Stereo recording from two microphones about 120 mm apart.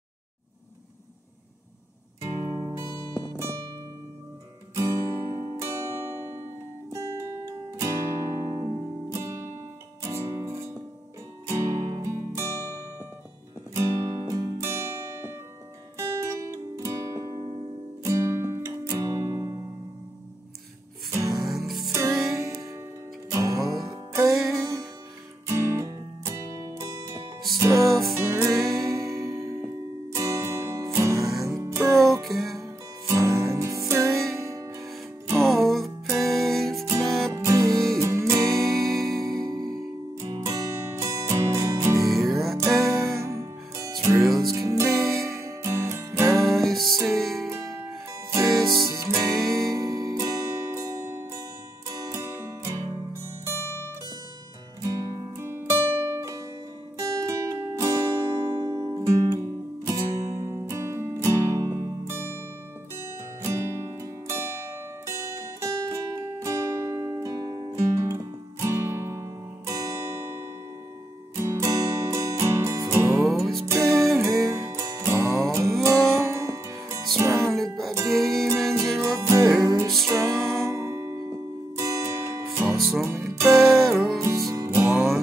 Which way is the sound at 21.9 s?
25° right (ahead or behind).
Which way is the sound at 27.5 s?
25° right (ahead or behind).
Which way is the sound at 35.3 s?
5° left (ahead or behind).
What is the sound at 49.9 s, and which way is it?
Music, 30° right (ahead or behind).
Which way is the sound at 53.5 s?
25° left (ahead or behind).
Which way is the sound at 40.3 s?
30° right (ahead or behind).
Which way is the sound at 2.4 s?
50° right (ahead or behind).